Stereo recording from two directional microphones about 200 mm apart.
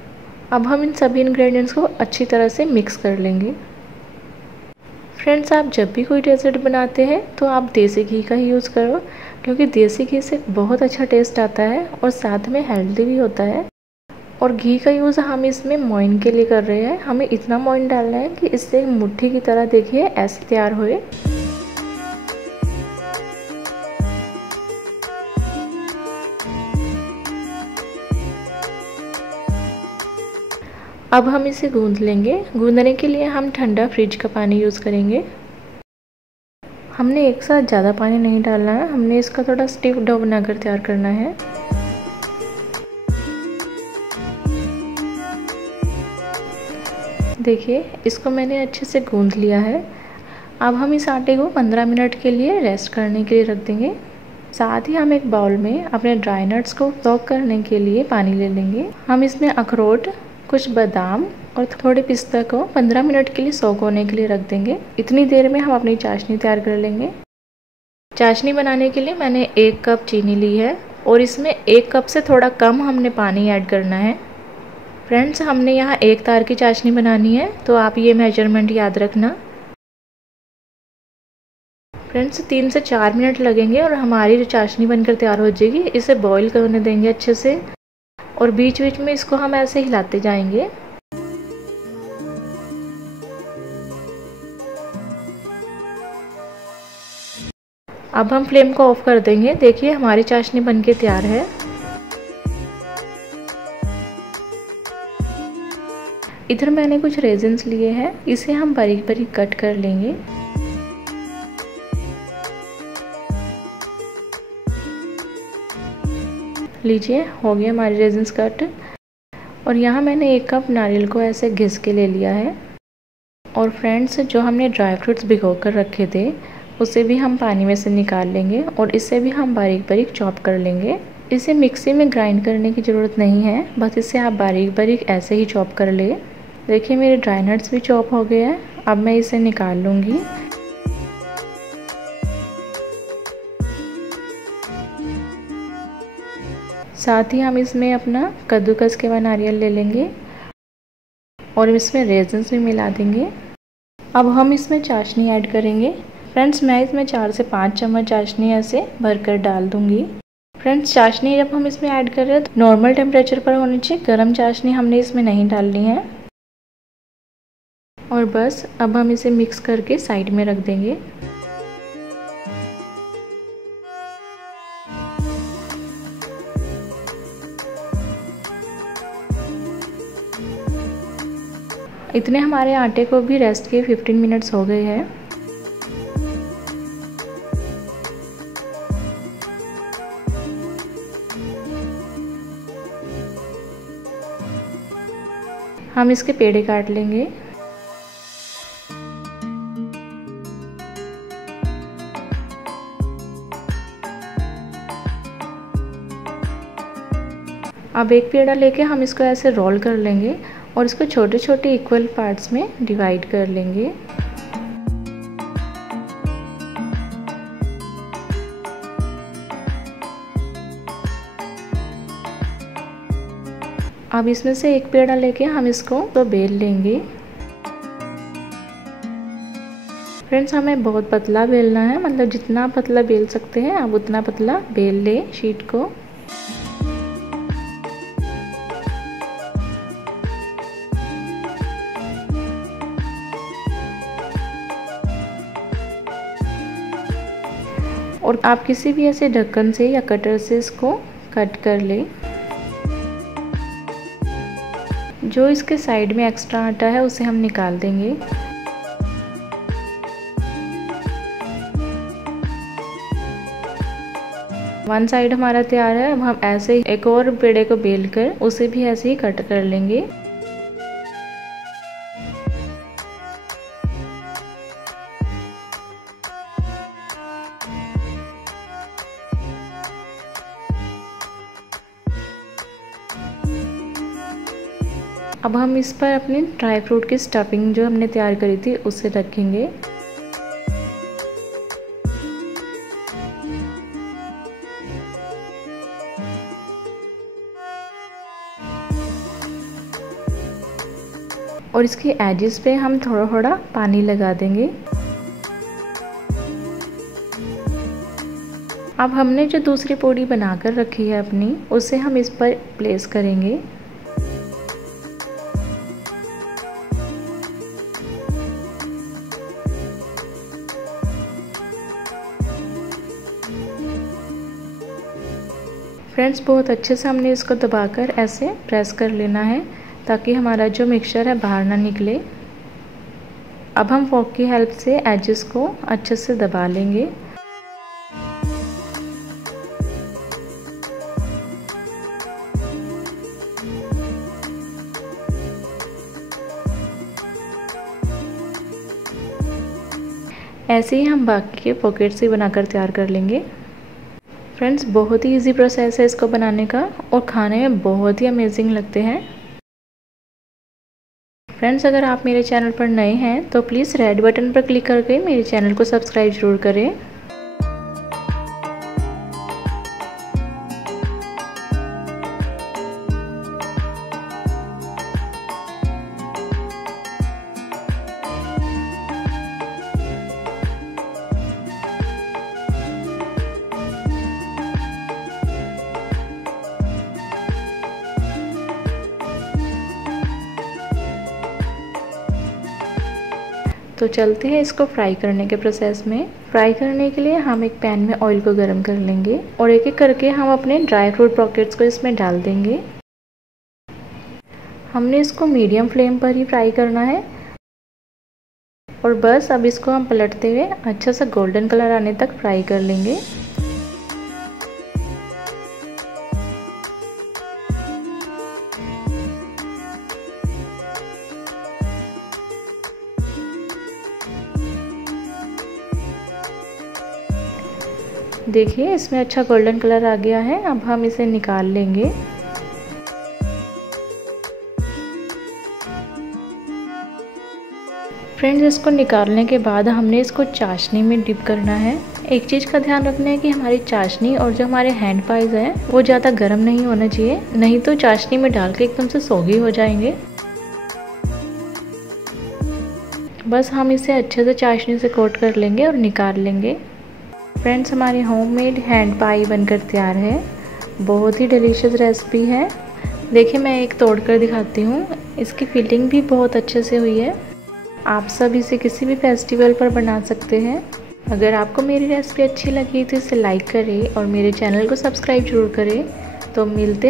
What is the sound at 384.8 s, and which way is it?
Music, centre (ahead or behind).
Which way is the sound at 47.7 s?
10° right (ahead or behind).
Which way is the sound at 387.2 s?
Centre (ahead or behind).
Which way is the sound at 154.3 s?
20° right (ahead or behind).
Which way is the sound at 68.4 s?
5° right (ahead or behind).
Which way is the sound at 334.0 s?
10° right (ahead or behind).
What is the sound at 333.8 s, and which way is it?
A woman's voice, 10° right (ahead or behind).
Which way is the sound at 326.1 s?
10° right (ahead or behind).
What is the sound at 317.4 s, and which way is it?
Music, 20° left (ahead or behind).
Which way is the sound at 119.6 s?
5° right (ahead or behind).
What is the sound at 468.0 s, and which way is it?
A woman's voice, 15° right (ahead or behind).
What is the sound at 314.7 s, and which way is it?
Music, 20° left (ahead or behind).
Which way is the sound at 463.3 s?
5° right (ahead or behind).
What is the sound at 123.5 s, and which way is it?
A woman's voice, 5° right (ahead or behind).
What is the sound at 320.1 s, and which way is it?
Music, 20° left (ahead or behind).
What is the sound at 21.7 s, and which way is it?
Music, 20° left (ahead or behind).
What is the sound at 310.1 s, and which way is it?
A woman's voice, 10° right (ahead or behind).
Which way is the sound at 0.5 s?
5° right (ahead or behind).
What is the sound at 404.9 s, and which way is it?
A woman's voice, 15° right (ahead or behind).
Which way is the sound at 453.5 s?
Centre (ahead or behind).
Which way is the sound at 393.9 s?
10° right (ahead or behind).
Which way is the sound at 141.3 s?
20° left (ahead or behind).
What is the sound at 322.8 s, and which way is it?
Music, 20° left (ahead or behind).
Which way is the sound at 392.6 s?
Centre (ahead or behind).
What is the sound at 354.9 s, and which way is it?
A woman's voice, 10° right (ahead or behind).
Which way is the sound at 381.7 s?
Centre (ahead or behind).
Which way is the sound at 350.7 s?
Centre (ahead or behind).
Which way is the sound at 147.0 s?
10° right (ahead or behind).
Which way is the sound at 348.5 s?
20° left (ahead or behind).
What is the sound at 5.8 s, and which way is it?
A woman's voice, 5° right (ahead or behind).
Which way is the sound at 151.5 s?
10° right (ahead or behind).